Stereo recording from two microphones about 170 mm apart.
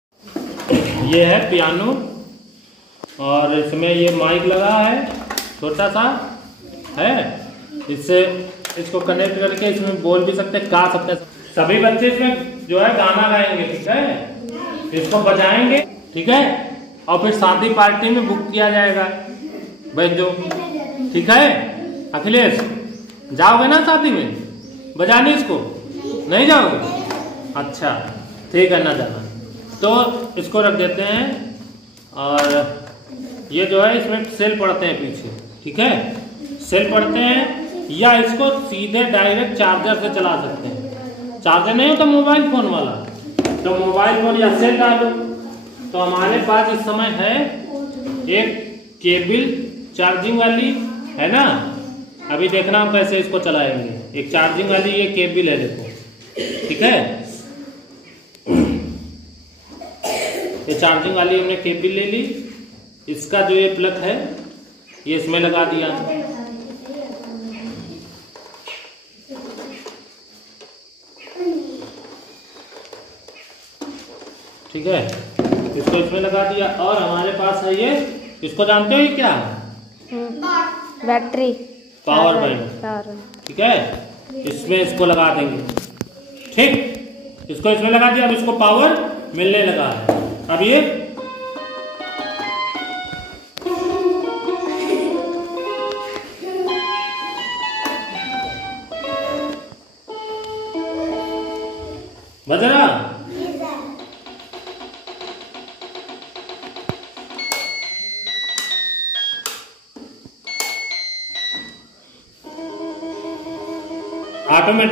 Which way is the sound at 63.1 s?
40° left (ahead or behind).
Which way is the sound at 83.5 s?
40° left (ahead or behind).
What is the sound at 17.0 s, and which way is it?
Speech, 25° left (ahead or behind).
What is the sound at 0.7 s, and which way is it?
Speech, 50° left (ahead or behind).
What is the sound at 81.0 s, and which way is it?
A woman's voice, 5° left (ahead or behind).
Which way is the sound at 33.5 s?
30° left (ahead or behind).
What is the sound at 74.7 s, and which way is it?
Speech, 30° left (ahead or behind).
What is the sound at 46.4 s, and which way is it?
A man's voice, 25° left (ahead or behind).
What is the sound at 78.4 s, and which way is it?
Speech, 40° left (ahead or behind).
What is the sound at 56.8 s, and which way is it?
A man's voice, 50° left (ahead or behind).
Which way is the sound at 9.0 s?
25° left (ahead or behind).